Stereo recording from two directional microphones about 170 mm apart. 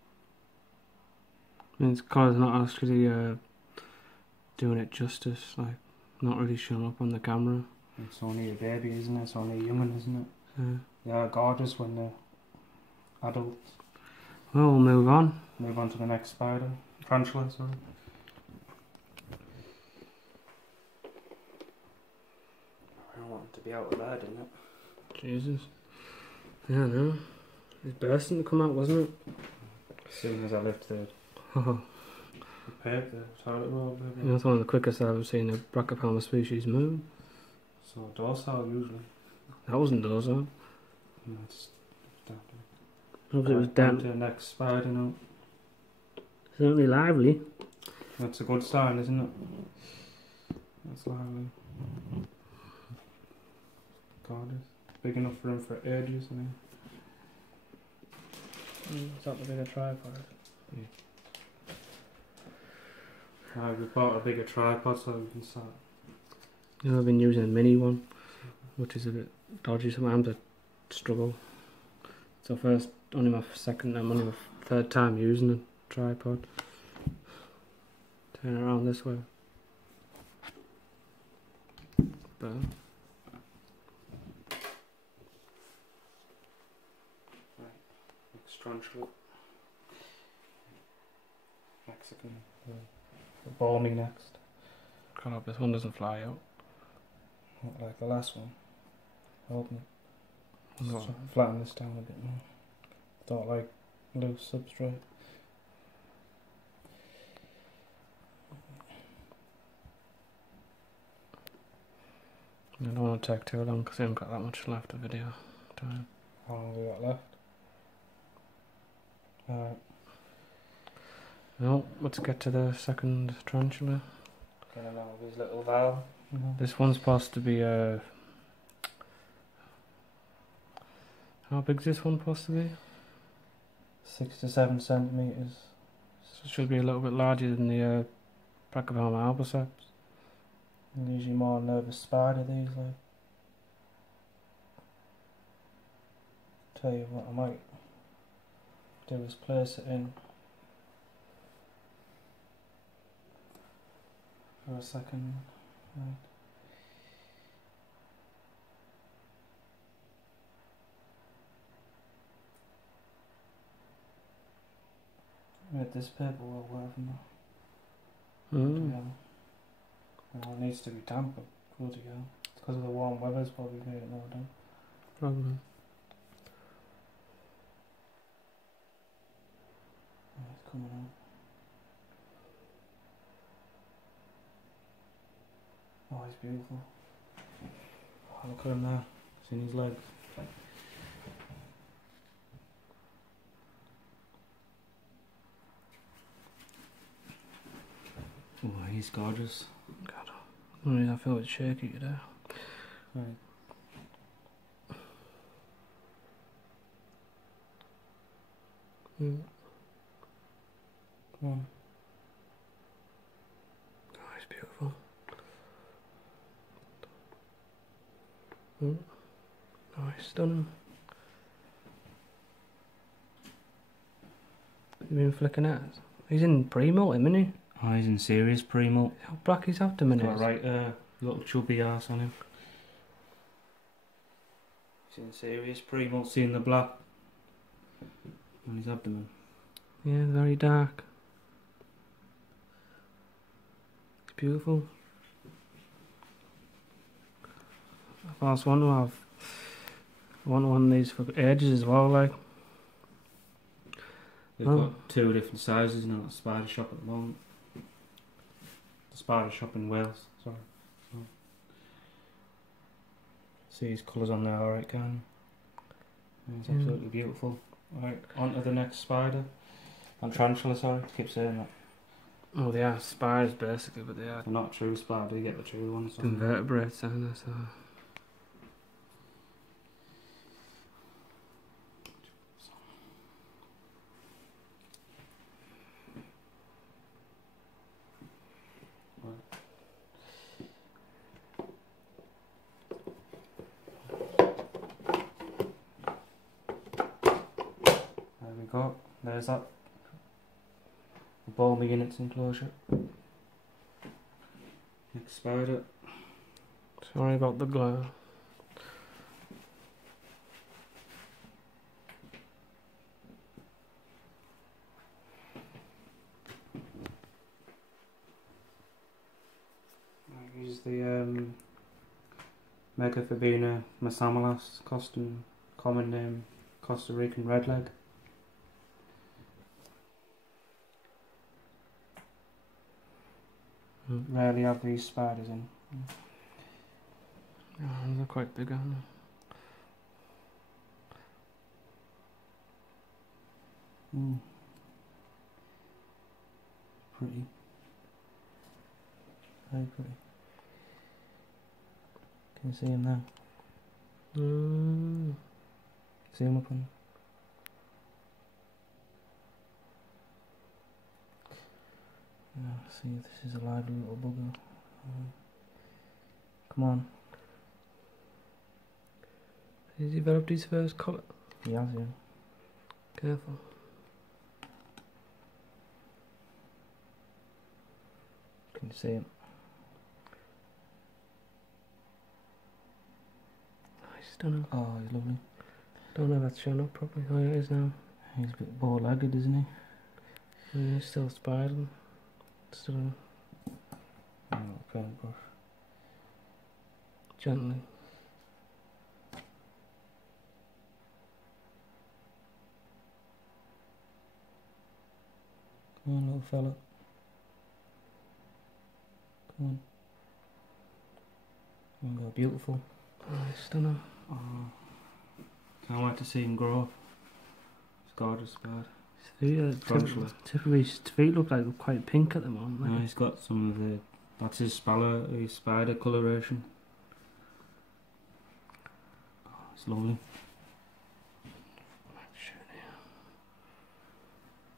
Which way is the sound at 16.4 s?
25° left (ahead or behind).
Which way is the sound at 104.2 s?
40° left (ahead or behind).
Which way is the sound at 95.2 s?
5° left (ahead or behind).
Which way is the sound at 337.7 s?
5° left (ahead or behind).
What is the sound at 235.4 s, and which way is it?
Speech, 40° left (ahead or behind).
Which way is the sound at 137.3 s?
5° left (ahead or behind).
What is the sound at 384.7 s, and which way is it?
Speech, 25° left (ahead or behind).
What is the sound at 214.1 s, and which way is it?
Whispering, 5° left (ahead or behind).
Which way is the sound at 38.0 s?
40° left (ahead or behind).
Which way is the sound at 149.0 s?
30° left (ahead or behind).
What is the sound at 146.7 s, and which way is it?
Speech, 15° left (ahead or behind).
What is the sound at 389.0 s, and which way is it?
Speech, 25° left (ahead or behind).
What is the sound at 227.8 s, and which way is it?
Speech, 65° left (ahead or behind).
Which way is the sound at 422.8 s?
45° left (ahead or behind).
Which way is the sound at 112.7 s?
5° left (ahead or behind).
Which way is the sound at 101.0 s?
35° left (ahead or behind).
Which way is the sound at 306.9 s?
Centre (ahead or behind).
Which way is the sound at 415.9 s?
40° left (ahead or behind).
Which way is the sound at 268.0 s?
50° left (ahead or behind).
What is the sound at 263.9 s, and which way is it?
Speech, 40° left (ahead or behind).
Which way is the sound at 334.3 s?
25° left (ahead or behind).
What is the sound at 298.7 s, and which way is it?
Speech, 20° left (ahead or behind).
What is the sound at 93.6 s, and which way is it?
Speech, 30° left (ahead or behind).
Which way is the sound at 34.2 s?
Centre (ahead or behind).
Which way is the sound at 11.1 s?
30° left (ahead or behind).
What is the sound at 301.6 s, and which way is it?
Speech, 25° left (ahead or behind).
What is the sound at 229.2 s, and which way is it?
Speech, centre (ahead or behind).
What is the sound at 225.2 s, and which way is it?
Speech, centre (ahead or behind).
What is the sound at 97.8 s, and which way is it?
Speech, 35° left (ahead or behind).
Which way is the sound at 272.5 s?
Centre (ahead or behind).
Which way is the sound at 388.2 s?
25° left (ahead or behind).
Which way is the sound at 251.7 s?
Centre (ahead or behind).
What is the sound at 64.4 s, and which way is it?
Speech, 35° left (ahead or behind).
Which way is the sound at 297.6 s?
Centre (ahead or behind).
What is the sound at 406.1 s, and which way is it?
Speech, 35° left (ahead or behind).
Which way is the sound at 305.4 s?
55° left (ahead or behind).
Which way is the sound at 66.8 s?
5° right (ahead or behind).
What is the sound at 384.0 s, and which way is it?
Whispering, centre (ahead or behind).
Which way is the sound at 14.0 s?
Centre (ahead or behind).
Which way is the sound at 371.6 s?
15° left (ahead or behind).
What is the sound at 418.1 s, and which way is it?
Speech, 40° left (ahead or behind).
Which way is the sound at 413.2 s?
5° left (ahead or behind).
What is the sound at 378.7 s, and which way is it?
Speech, 10° left (ahead or behind).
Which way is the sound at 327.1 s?
20° left (ahead or behind).